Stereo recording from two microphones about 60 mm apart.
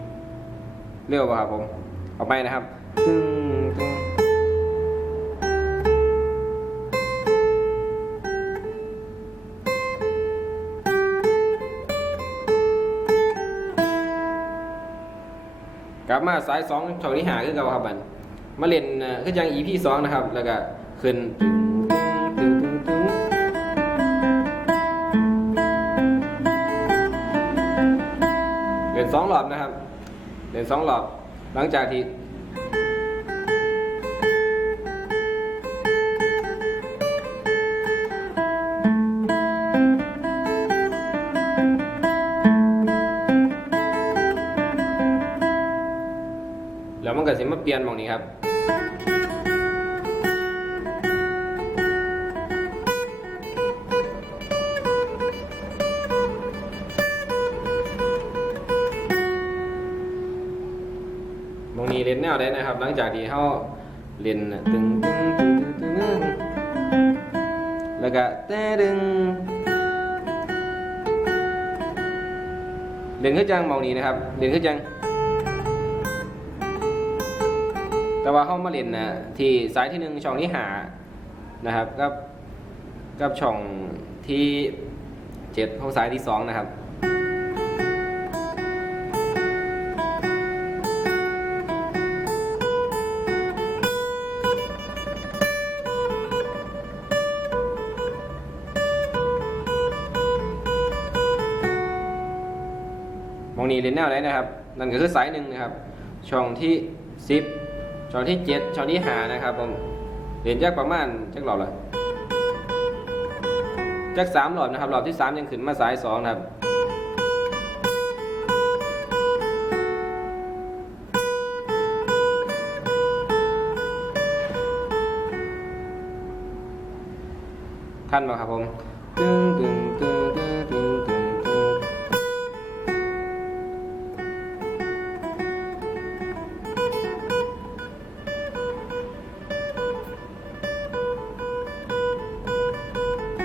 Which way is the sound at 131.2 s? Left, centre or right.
Right.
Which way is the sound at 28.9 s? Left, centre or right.
Centre.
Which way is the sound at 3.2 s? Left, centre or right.
Centre.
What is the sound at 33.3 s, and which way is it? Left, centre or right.
Music, right.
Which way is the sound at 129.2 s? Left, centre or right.
Right.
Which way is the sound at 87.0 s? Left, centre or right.
Right.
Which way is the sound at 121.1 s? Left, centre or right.
Right.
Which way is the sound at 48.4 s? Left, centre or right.
Right.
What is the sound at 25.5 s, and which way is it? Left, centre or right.
Music, right.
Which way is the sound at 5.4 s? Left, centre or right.
Right.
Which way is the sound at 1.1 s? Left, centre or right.
Centre.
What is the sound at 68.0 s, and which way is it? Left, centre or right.
Speech, centre.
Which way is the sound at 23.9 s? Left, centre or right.
Right.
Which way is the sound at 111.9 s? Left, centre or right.
Right.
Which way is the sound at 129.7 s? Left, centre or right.
Right.